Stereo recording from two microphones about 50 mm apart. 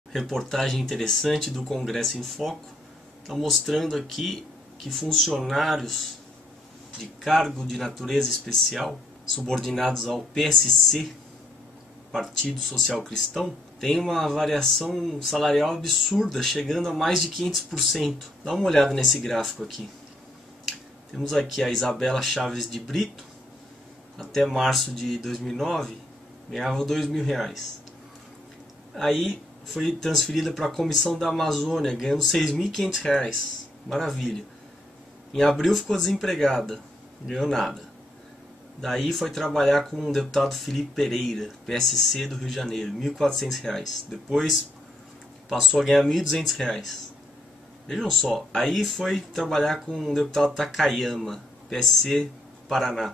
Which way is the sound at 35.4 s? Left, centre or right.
Centre.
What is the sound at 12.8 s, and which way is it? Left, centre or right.
Speech, centre.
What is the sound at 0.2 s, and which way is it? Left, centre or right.
Speech, centre.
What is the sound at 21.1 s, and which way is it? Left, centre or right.
Speech, centre.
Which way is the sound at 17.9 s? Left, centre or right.
Centre.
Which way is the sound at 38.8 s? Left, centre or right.
Centre.